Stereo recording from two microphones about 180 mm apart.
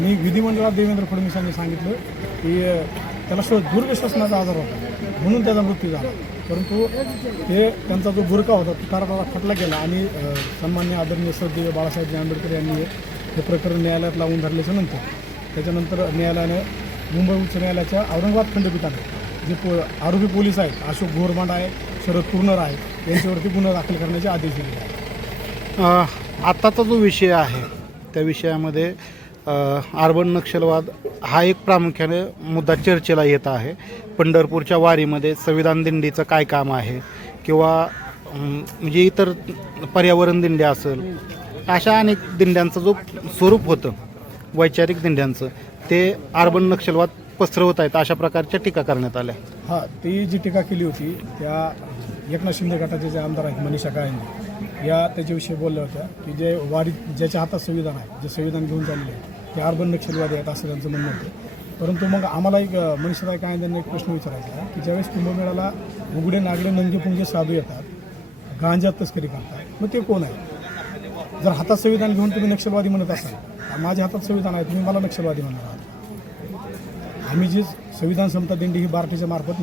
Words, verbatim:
मी विधिमंडळात देवेंद्र फडणवीसांनी सांगितलं की त्याला शो दुर्व्यसनाचा आजार होता म्हणून त्याचा मृत्यू झाला, परंतु ते त्यांचा जो बुरका होता तो कारणाला खटला गेला आणि सन्मान्य आदरणीय श्रद्धेय बाळासाहेब आंबेडकर यांनी हे प्रकरण न्यायालयात लावून धरल्याच्या नंतर त्याच्यानंतर न्यायालयाने मुंबई उच्च न्यायालयाच्या औरंगाबाद खंडपीठाने जे पो आरोपी पोलीस आहेत अशोक घोरमांड आहे, शरद पूर्णर आहे यांच्यावरती गुन्हा दाखल करण्याचे आदेश दिले आहेत. आत्ताचा जो विषय आहे त्या विषयामध्ये अर्बन नक्षलवाद हा एक प्रामुख्याने मुद्दा चर्चेला येत आहे. पंढरपूरच्या वारीमध्ये संविधान दिंडीचं काय काम आहे किंवा म्हणजे इतर पर्यावरण दिंड्या असेल अशा अनेक दिंड्यांचं जो स्वरूप होतं वैचारिक दिंड्यांचं ते अर्बन नक्षलवाद पसरवत आहेत अशा प्रकारच्या टीका करण्यात आल्या. हां, ती जी टीका केली होती त्या एकनाथ शिंदे गटाचे जे आमदार आहेत मनीषा काळेंनी या त्याच्याविषयी बोलल्या होत्या की जे वारी ज्याच्या हातात संविधान आहे जे संविधान घेऊन चालले आहे ते अर्बन नक्षलवादी आहेत असं त्यांचं म्हणणं होतं. परंतु मग आम्हाला एक मनीषा काळेंनी एक प्रश्न विचारायचा आहे की ज्यावेळेस कुंभमेळ्याला उघडे नागडे नंगे पुंगे साधू येतात गांजा तस्करी करतात, मग ते कोण आहे? जर हातात संविधान घेऊन तुम्ही नक्षलवादी म्हणत असाल, माझ्या हातात संविधान आहे तुम्ही मला नक्षलवादी म्हणणार आहात. आम्ही जी संविधान समता दिंडी ही बार्टीच्या मार्फत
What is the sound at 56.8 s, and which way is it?
Speech, 40° left (ahead or behind).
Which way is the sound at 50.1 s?
50° left (ahead or behind).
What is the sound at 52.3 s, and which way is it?
Speech, 40° left (ahead or behind).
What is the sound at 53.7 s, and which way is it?
Speech, 35° left (ahead or behind).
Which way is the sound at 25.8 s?
Centre (ahead or behind).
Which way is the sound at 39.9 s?
5° left (ahead or behind).